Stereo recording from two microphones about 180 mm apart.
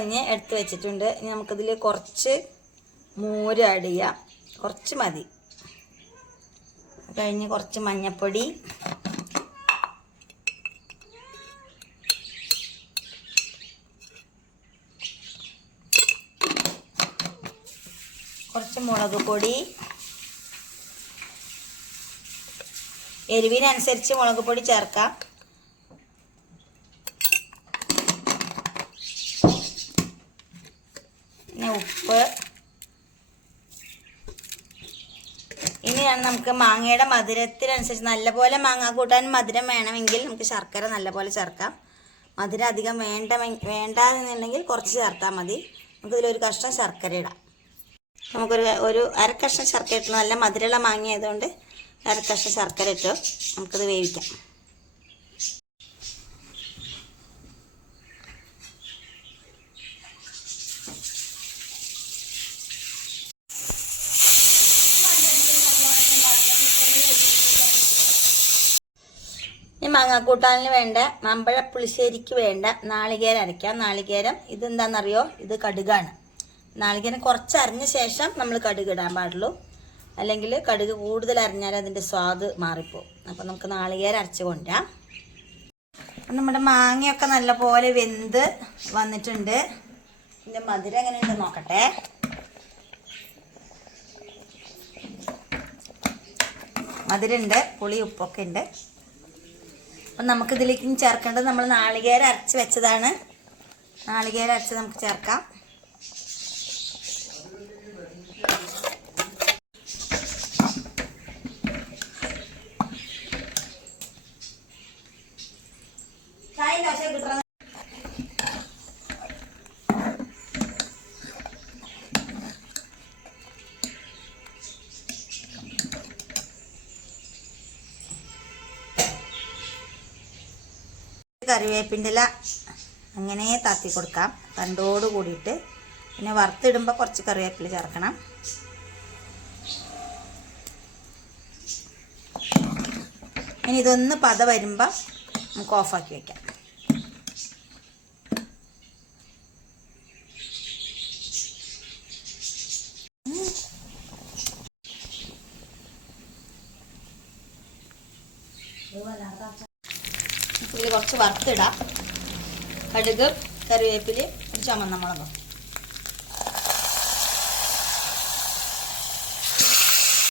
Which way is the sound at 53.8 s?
30° left (ahead or behind).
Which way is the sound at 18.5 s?
40° left (ahead or behind).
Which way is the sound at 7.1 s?
40° left (ahead or behind).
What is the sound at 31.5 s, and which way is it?
Crumpling, 60° left (ahead or behind).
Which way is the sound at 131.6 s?
15° right (ahead or behind).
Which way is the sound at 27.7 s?
70° left (ahead or behind).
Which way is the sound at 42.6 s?
25° left (ahead or behind).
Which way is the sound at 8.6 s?
75° left (ahead or behind).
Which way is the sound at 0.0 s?
30° left (ahead or behind).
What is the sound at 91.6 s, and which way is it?
A woman's voice, 30° right (ahead or behind).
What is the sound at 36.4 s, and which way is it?
Speech, 35° left (ahead or behind).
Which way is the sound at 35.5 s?
70° left (ahead or behind).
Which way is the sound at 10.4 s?
70° left (ahead or behind).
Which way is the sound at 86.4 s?
20° right (ahead or behind).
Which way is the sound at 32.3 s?
60° left (ahead or behind).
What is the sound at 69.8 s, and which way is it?
A woman's voice, 25° left (ahead or behind).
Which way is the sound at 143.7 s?
20° right (ahead or behind).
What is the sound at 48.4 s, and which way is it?
A woman's voice, 35° left (ahead or behind).